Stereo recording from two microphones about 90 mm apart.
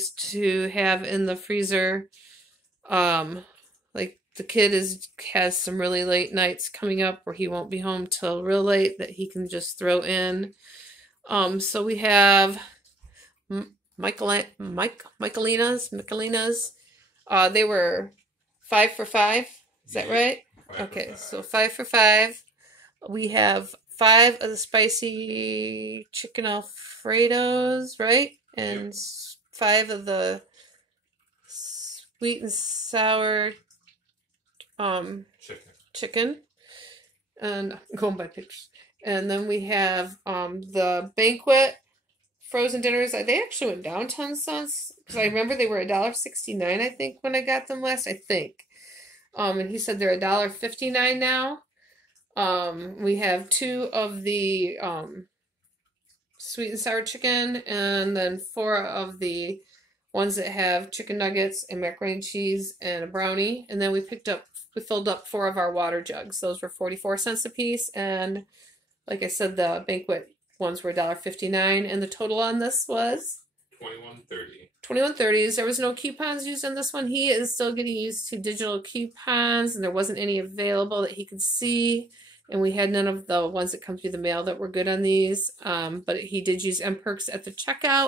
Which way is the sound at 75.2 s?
45° right (ahead or behind).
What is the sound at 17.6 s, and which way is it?
A woman's voice, 15° right (ahead or behind).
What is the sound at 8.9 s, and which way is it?
A woman's voice, 15° right (ahead or behind).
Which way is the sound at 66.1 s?
45° right (ahead or behind).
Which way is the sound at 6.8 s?
20° right (ahead or behind).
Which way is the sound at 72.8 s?
25° right (ahead or behind).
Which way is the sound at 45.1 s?
25° right (ahead or behind).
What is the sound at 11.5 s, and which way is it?
Speech, 30° right (ahead or behind).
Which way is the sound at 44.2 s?
10° right (ahead or behind).